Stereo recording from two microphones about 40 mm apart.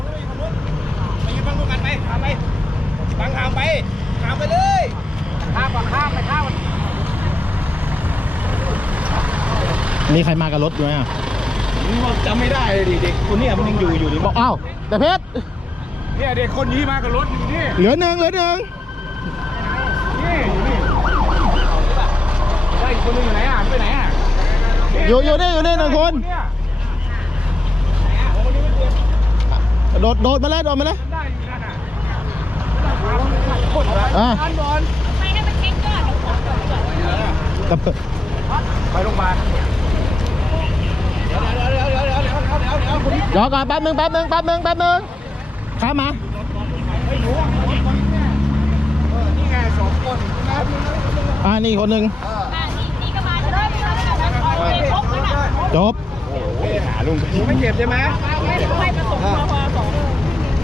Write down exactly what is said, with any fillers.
ไปยืนฟังกันไปข้ามไปฟังข้ามไปข้ามไปเลยข้ามก่อนข้ามไปข้ามมีใครมากับรถอยู่ไหมอ่ะจำไม่ได้เลยดิเด็กคนนี้มันยังอยู่อยู่ดิบอกอ้าวแต่เพชรเนี่ยเด็กคนนี้มากับรถอยู่นี่เหลือหนึ่งเหลือหนึ่งนี่นี่ได้คนนึงอยู่ไหนอ่ะไปไหนอ่ะอยู่อยู่นี่อยู่นี่หนึ่งคนโดดโดดมาเลยโดดมาเลยอ่ะไปให้มันเช็คก่อนไปโรงพยาบาลเดี๋ยวเดี๋ยวเดี๋ยวเดี๋ยวเดี๋ยวเดี๋ยวเดี๋ยวเดี๋ยวเดี๋ยวก่อนแป๊บนึงแป๊บนึงแป๊บนึงแป๊บนึงข้ามมานี่ไงสองคนอ่านี่คนหนึ่งนี่ก็มาจบหาลุงไม่เจ็บใช่ไหมไม่ประสงค์พอสอง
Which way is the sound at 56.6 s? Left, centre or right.
Centre.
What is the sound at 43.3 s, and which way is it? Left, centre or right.
Speech, centre.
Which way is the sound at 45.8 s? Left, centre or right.
Right.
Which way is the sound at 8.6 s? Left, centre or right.
Right.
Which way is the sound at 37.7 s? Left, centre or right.
Right.